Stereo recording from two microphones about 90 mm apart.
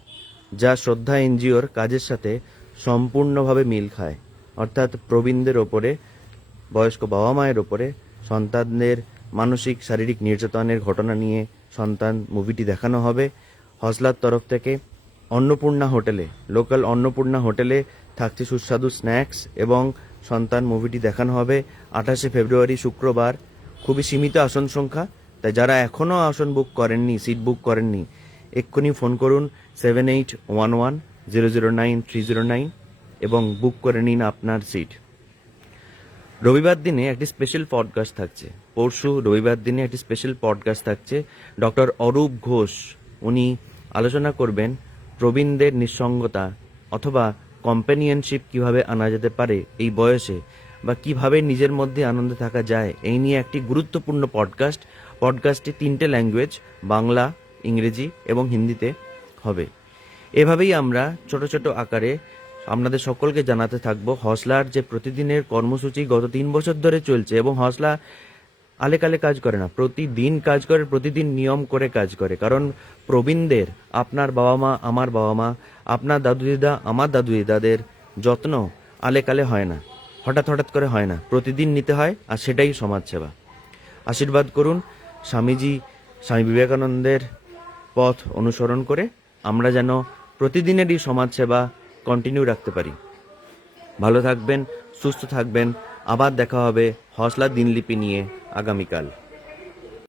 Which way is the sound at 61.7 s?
5° right (ahead or behind).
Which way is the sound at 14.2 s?
15° right (ahead or behind).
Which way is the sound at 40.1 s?
10° right (ahead or behind).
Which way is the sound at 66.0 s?
5° right (ahead or behind).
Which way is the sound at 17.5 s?
5° right (ahead or behind).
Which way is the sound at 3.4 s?
10° right (ahead or behind).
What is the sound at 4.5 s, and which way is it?
A man's voice, 15° right (ahead or behind).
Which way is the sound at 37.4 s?
15° right (ahead or behind).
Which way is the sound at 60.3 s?
5° right (ahead or behind).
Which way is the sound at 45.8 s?
20° right (ahead or behind).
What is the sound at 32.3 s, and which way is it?
A man's voice, centre (ahead or behind).